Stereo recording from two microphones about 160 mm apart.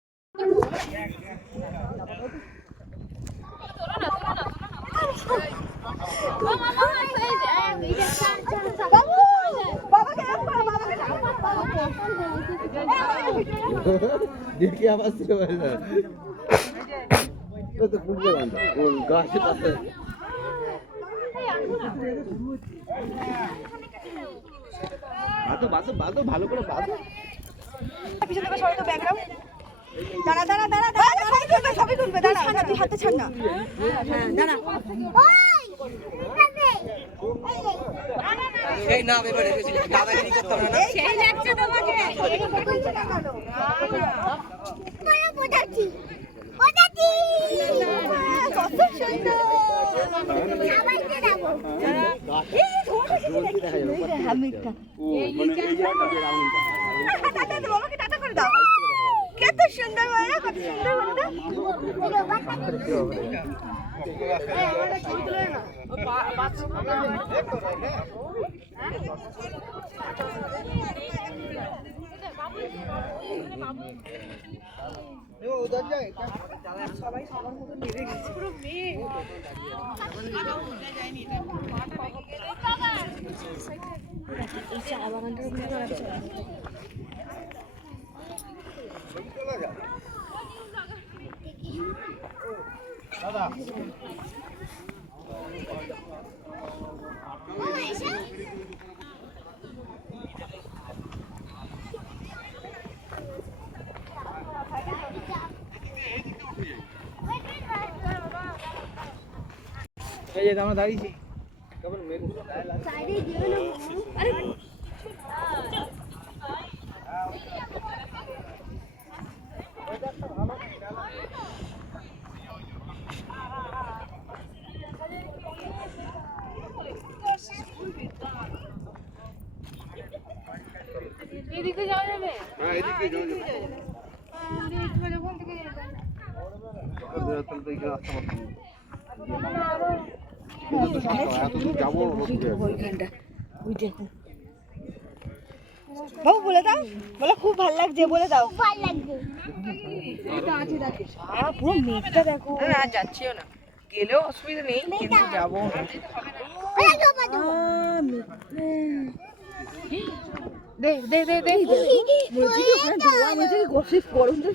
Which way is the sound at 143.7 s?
40° right (ahead or behind).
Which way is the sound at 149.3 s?
65° right (ahead or behind).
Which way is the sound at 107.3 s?
10° left (ahead or behind).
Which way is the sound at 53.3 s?
25° left (ahead or behind).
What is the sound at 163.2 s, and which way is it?
Speech, 60° left (ahead or behind).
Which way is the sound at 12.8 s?
10° right (ahead or behind).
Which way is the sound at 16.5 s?
Centre (ahead or behind).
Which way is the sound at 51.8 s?
75° right (ahead or behind).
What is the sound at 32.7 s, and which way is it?
Speech, 50° right (ahead or behind).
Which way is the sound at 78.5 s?
55° right (ahead or behind).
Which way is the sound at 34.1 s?
75° right (ahead or behind).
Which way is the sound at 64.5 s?
35° right (ahead or behind).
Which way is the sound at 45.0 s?
55° right (ahead or behind).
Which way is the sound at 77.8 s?
35° right (ahead or behind).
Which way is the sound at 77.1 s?
5° right (ahead or behind).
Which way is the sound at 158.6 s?
50° left (ahead or behind).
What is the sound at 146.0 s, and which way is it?
Speech, 75° right (ahead or behind).